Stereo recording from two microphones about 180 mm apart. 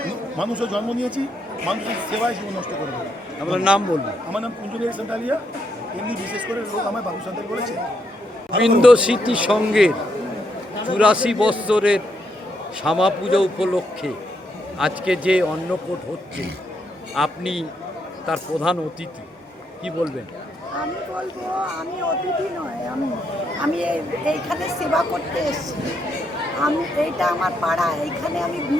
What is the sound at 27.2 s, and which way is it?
Speech, centre (ahead or behind).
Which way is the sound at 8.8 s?
5° right (ahead or behind).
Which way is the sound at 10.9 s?
5° right (ahead or behind).